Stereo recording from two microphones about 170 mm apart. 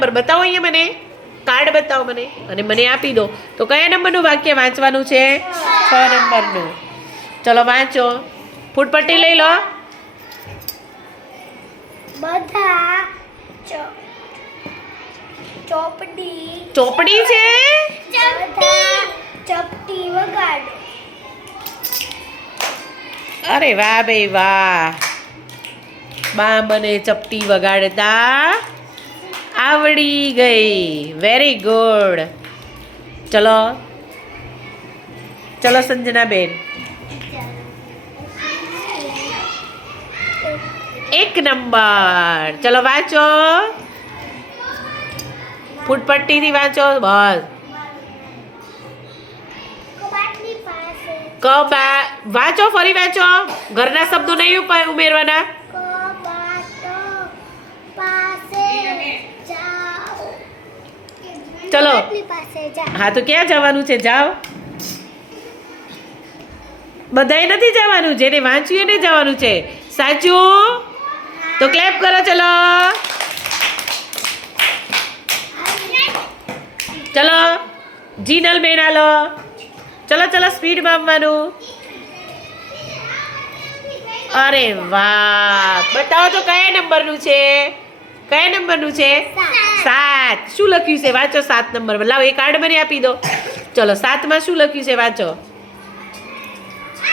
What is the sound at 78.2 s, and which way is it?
A woman's voice, 5° left (ahead or behind).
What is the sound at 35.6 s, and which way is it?
A woman's voice, 15° left (ahead or behind).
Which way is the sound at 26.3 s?
5° right (ahead or behind).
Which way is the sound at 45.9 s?
5° left (ahead or behind).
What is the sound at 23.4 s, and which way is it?
A woman's voice, centre (ahead or behind).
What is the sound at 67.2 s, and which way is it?
A woman's voice, 10° left (ahead or behind).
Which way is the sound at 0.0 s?
Centre (ahead or behind).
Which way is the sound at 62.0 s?
55° left (ahead or behind).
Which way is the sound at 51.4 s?
Centre (ahead or behind).